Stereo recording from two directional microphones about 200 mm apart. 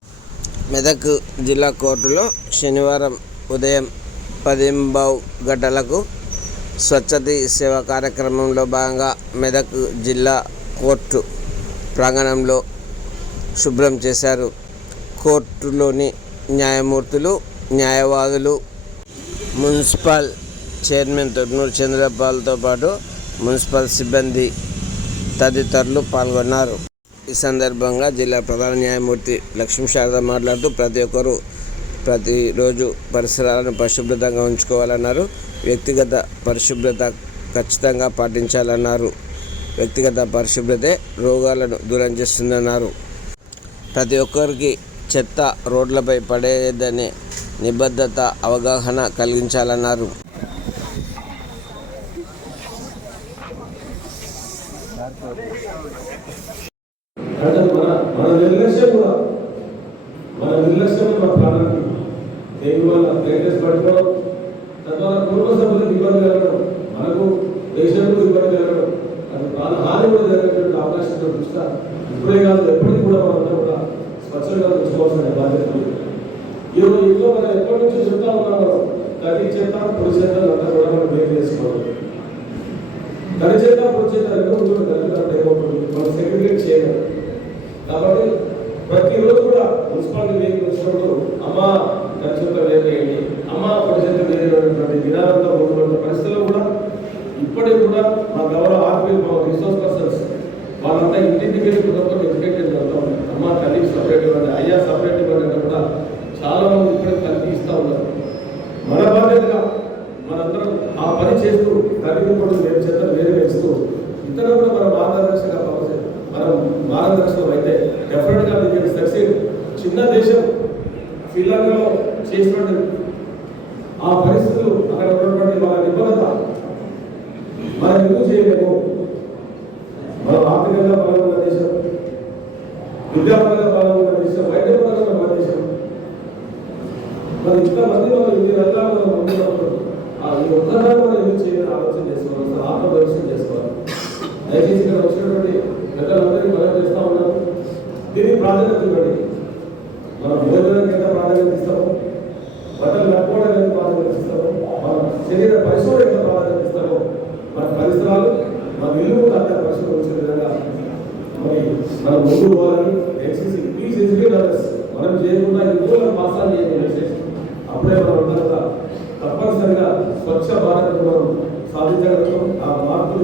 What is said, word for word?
మెదక్ జిల్లా కోర్టులో శనివారం ఉదయం పదింబావు గంటలకు స్వచ్ఛత సేవ కార్యక్రమంలో భాగంగా మెదక్ జిల్లా కోర్టు ప్రాంగణంలో శుభ్రం చేశారు. కోర్టులోని న్యాయమూర్తులు, న్యాయవాదులు, మున్సిపల్ చైర్మన్ తొర్నూరు చంద్రపాల్తో పాటు మున్సిపల్ సిబ్బంది తదితరులు పాల్గొన్నారు. ఈ సందర్భంగా జిల్లా ప్రధాన న్యాయమూర్తి లక్ష్మీ శారద మాట్లాడుతూ ప్రతి ఒక్కరూ ప్రతిరోజు పరిసరాలను పరిశుభ్రంగా ఉంచుకోవాలన్నారు. వ్యక్తిగత పరిశుభ్రత ఖచ్చితంగా పాటించాలన్నారు. వ్యక్తిగత పరిశుభ్రతే రోగాలను దూరం చేస్తుందన్నారు. ప్రతి ఒక్కరికి చెత్త రోడ్లపై పడేదనే నిబద్ధత అవగాహన కలిగించాలన్నారు. మన నిర్లక్ష్యం కూడా మన నిర్లక్ష్యం మన ప్రాణానికి దేనివల్ల ప్లేటెస్ పట్టుకోవడం, తద్వారా కుటుంబ సభ్యులకు ఇబ్బంది కలగడం, మనకు దేశంలో ఇబ్బంది కలగడం, అది ప్రాణహాని కూడా జరిగేటువంటి అవకాశం దృష్ట్యా ఇప్పుడే కాదు ఎప్పటికీ కూడా మనంతా కూడా స్వచ్ఛంగా ఉంచుకోవాల్సిన బాధ్యత ఉంది. ఈరోజు ఇంట్లో మనం ఎప్పటి నుంచి చెప్తా ఉన్నాం, తడి చెత్త పొడి చెత్త అంతా కూడా మనం వేరు చేసుకోవాలి. తడి చెత్త పొడి చెత్త రెండు కలిపి ఏమవుతుంది, మనం సెగ్రిగేట్ చేయగలం. కాబట్టి ప్రతిరోజు కూడా మున్సిపాలిటీ వేదిక వచ్చినప్పుడు అమ్మ తడి చెత్త వేరేయండి, అమ్మ పొడి చెత్త వేరేటువంటి విధానంతో ఉన్నటువంటి పరిస్థితుల్లో కూడా ఇప్పటికి కూడా మా గౌరవ ఆర్పీ మా రిసోర్స్ పర్సన్స్ వాళ్ళంతా ఇంటింటికి వెళ్ళి కుటుంబంలో ఎడ్యుకేటెడ్ అవుతాం. అమ్మ తల్లికి సపరేట్ ఇవ్వండి, అయ్యా సపరేట్ ఇవ్వండి అంటే కూడా చాలా మంది ఇప్పటికి కలిపి ఇస్తూ ఉన్నారు. మన బాధ్యతగా మనందరం ఆ పని చేస్తూ తల్లిని కూడా వేరే చెత్తను వేరే వేస్తూ ఇతరులు కూడా మనం మార్గదర్శకంగా మనం మార్గదర్శకం అయితే డెఫినెట్గా మీకు సక్సెస్. చిన్న దేశం శ్రీలంకలో చేసినటువంటి ఆ పరిస్థితులు అక్కడ ఉన్నటువంటి మన నిబద్ధత మనం ఎందుకు చేయలేము. మనం ఆర్థికంగా బలమైన దేశం, విద్యాపరంగా బలమైన దేశం, వైద్యపరంగా బలమైన దేశం. మనం ఇంతమంది మనం ఇన్ని రంగాలు మనం ముందున్నప్పుడు ఈ ఉదాహరణ మనం ఎందుకు చేయాలని ఆలోచన చేసుకోవాలి, సార్ ఆత్మపరిశీలన చేసుకోవాలి. దయచేసి ఇక్కడ వచ్చినటువంటి పెద్దలందరికీ మనం చేస్తూ ఉన్నాం. దీనికి ప్రాధాన్యత ఇవ్వండి. మనం భోజనానికి ఎంత ప్రాధాన్యత ఇస్తాము, బట్టలు కట్టుకోవడానికి ఎంత ప్రాధాన్యత ఇస్తాము, మన శరీర పరిశుభ్రత ఎంత ప్రాధాన్యత ఇస్తామో మన పరిసరాలు మన ఇల్లు కూడా అంత పరిశుభ్రం వచ్చే విధంగా మరి మనం ముందు పోవాలని ఎక్సైజ్ ప్లీజ్ ఎడ్యుకేట్ అదర్స్. మనం చేయకుండా ఇంకో పాసాలు చేయాలి మెసేజ్. అప్పుడే మనం తప్పనిసరిగా స్వచ్ఛ భారత్ మనం సాధించగలుగుతాం. ఆ మార్పులు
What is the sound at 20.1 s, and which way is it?
Speech, 20° left (ahead or behind).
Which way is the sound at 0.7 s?
15° left (ahead or behind).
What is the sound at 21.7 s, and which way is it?
Speech, 20° left (ahead or behind).